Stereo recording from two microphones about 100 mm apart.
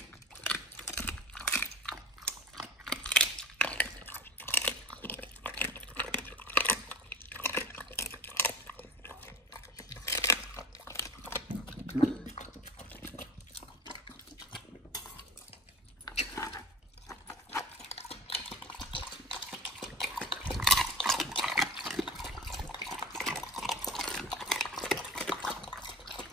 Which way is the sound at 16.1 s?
40° left (ahead or behind).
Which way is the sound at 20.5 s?
Centre (ahead or behind).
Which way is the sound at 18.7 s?
55° left (ahead or behind).